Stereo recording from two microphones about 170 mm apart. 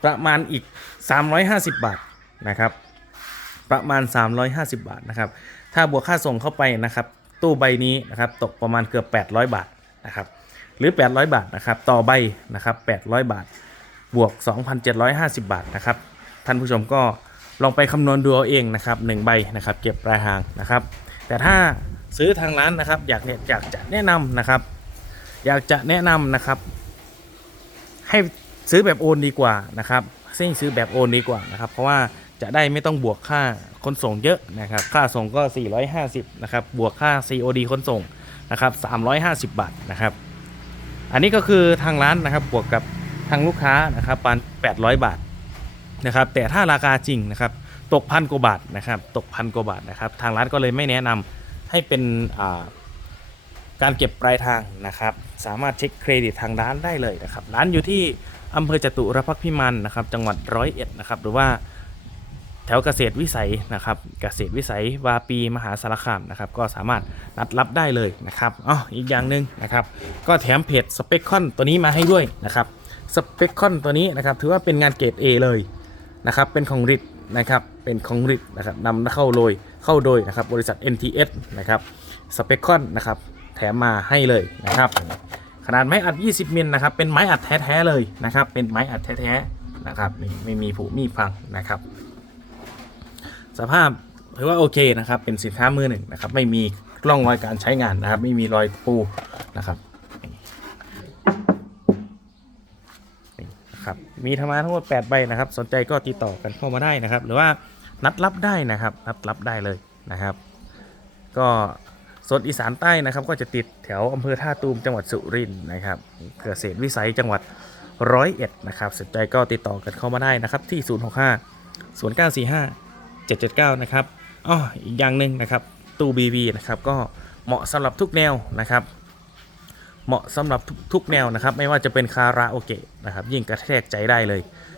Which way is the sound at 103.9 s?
15° left (ahead or behind).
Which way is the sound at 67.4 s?
15° left (ahead or behind).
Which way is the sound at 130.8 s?
35° left (ahead or behind).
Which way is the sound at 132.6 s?
25° left (ahead or behind).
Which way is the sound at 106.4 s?
55° left (ahead or behind).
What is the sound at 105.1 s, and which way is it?
Speech, 20° left (ahead or behind).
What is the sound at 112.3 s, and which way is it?
Speech, 25° left (ahead or behind).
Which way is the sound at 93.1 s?
30° left (ahead or behind).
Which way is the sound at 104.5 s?
5° left (ahead or behind).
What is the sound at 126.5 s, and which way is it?
Speech, 20° left (ahead or behind).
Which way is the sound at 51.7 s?
25° left (ahead or behind).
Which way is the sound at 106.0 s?
40° left (ahead or behind).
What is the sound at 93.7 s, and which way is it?
Speech, 30° left (ahead or behind).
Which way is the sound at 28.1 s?
20° left (ahead or behind).